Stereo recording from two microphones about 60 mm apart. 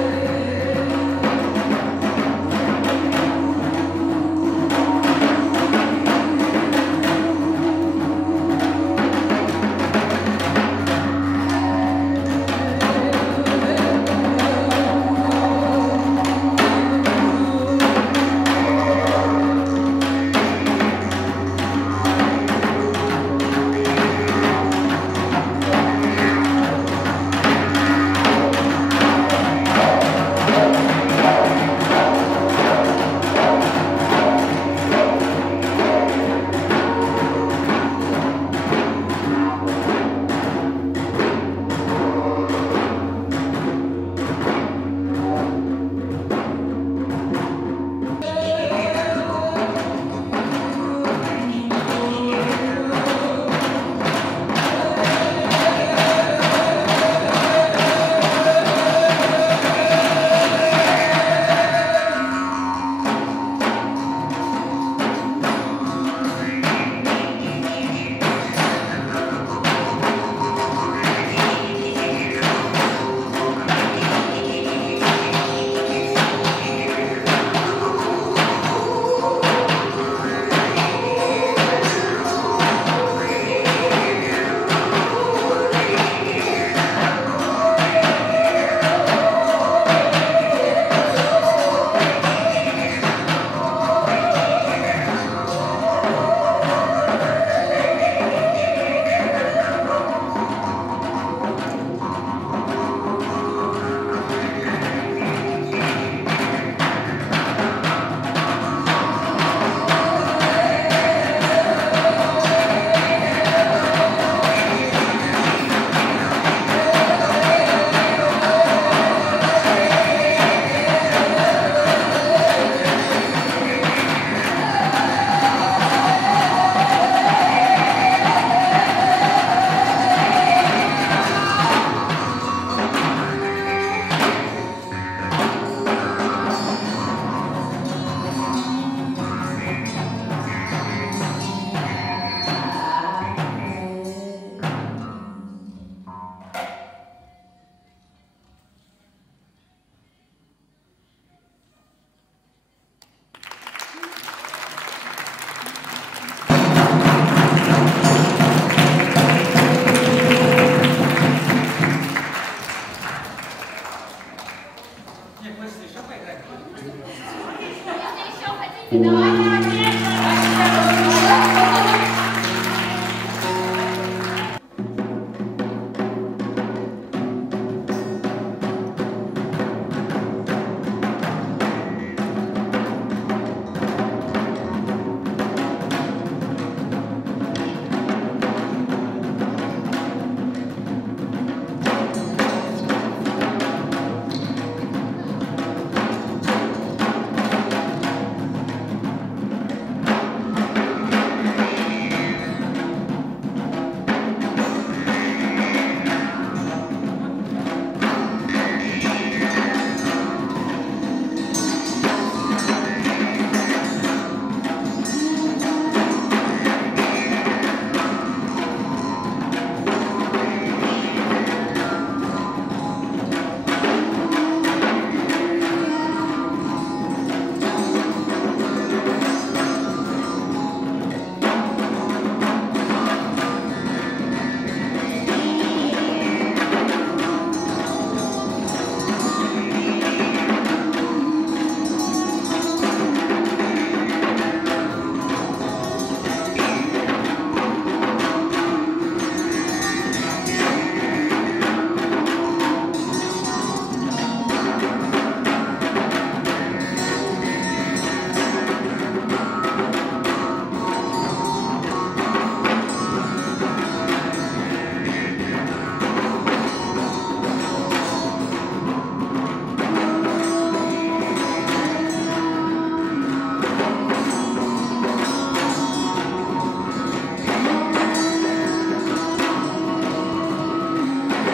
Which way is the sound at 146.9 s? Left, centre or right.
Centre.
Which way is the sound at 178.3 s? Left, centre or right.
Centre.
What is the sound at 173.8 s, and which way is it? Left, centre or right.
Music, centre.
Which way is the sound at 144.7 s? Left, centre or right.
Centre.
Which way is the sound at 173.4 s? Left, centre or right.
Centre.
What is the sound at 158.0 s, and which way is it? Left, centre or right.
Music, centre.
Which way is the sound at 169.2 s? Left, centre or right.
Centre.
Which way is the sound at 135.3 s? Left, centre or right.
Centre.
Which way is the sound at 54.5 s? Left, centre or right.
Centre.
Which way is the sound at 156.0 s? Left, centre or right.
Right.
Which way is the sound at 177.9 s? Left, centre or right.
Centre.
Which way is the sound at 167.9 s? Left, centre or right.
Centre.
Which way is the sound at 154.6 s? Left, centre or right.
Right.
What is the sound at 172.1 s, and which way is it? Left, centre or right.
Music, centre.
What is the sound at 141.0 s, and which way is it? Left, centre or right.
Music, left.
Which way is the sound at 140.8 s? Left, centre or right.
Centre.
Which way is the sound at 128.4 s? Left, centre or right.
Centre.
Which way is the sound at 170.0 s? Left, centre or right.
Centre.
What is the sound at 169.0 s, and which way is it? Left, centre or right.
Choir, right.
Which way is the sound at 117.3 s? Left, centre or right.
Centre.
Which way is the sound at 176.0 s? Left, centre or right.
Centre.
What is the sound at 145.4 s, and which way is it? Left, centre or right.
Music, centre.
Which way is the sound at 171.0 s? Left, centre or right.
Centre.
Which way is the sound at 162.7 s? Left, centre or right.
Centre.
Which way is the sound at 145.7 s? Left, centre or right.
Centre.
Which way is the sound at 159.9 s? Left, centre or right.
Centre.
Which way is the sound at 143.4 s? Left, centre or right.
Centre.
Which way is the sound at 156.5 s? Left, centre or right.
Centre.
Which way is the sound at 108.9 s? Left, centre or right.
Centre.